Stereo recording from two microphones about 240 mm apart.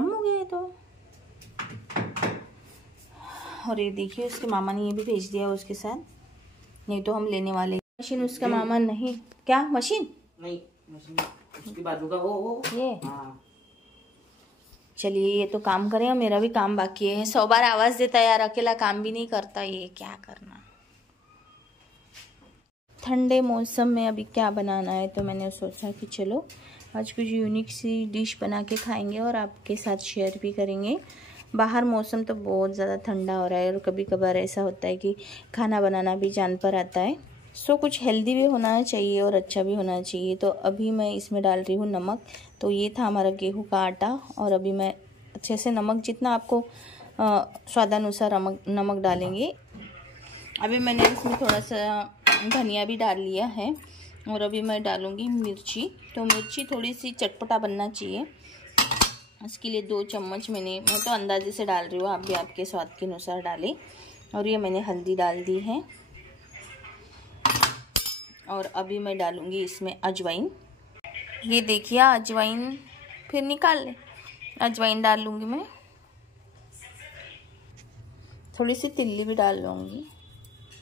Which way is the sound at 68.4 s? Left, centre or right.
Centre.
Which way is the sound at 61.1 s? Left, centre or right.
Centre.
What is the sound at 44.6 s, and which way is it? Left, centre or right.
A woman's voice, centre.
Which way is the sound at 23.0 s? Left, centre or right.
Centre.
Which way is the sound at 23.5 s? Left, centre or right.
Centre.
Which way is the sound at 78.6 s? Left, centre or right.
Centre.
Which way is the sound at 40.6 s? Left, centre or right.
Centre.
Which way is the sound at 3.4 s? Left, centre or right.
Centre.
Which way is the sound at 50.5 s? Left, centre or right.
Centre.